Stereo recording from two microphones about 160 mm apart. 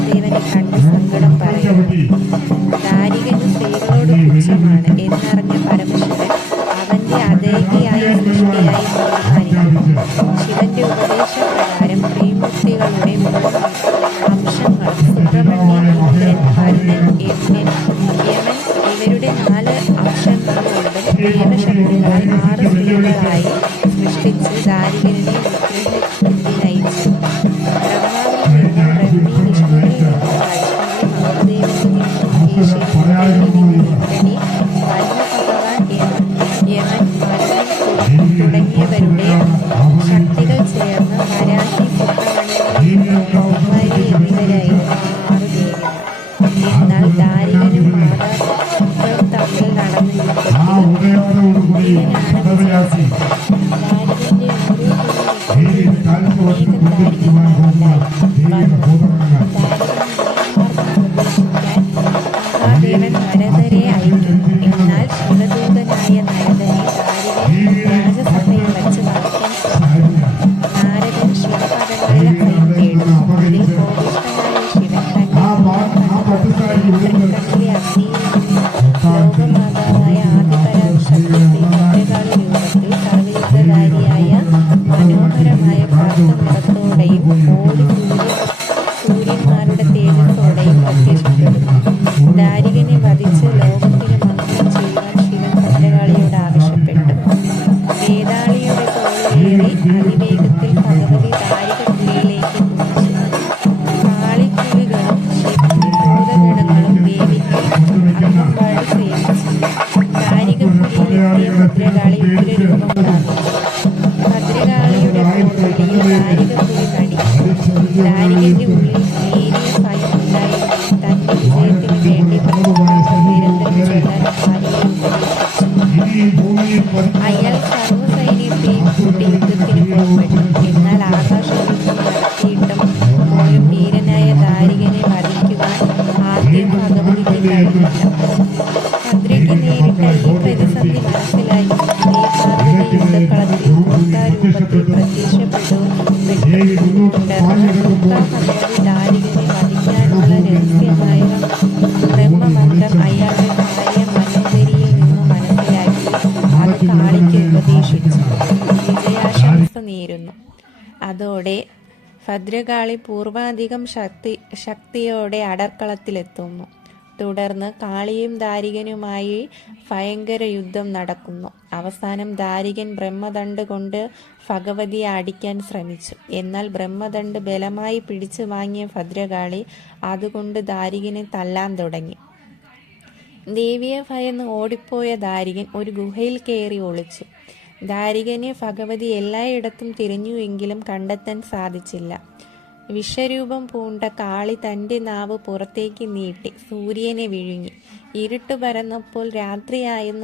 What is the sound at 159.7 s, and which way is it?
A woman's voice, 45° left (ahead or behind).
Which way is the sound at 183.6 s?
40° left (ahead or behind).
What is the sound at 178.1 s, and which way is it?
Speech, 40° left (ahead or behind).